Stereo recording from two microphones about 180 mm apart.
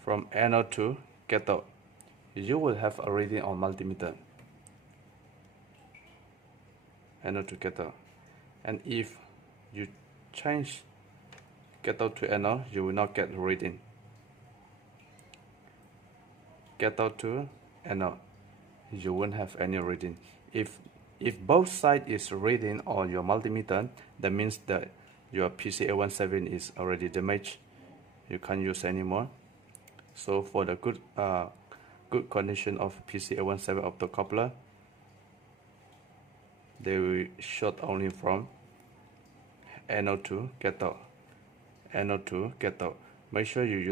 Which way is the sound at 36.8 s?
35° right (ahead or behind).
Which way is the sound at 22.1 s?
30° right (ahead or behind).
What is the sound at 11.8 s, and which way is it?
Speech, 30° right (ahead or behind).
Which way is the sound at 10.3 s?
35° right (ahead or behind).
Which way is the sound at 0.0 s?
35° right (ahead or behind).